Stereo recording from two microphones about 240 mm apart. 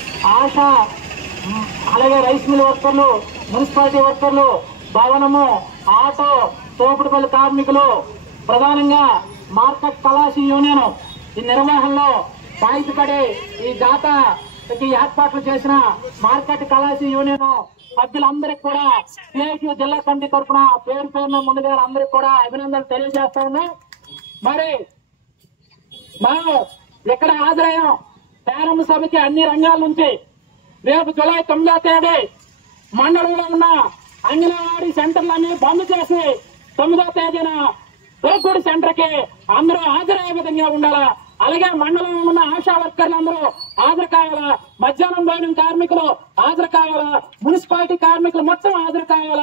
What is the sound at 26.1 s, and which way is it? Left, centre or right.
A man's voice, right.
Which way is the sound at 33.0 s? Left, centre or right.
Right.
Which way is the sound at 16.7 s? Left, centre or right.
Right.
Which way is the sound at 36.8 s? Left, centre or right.
Right.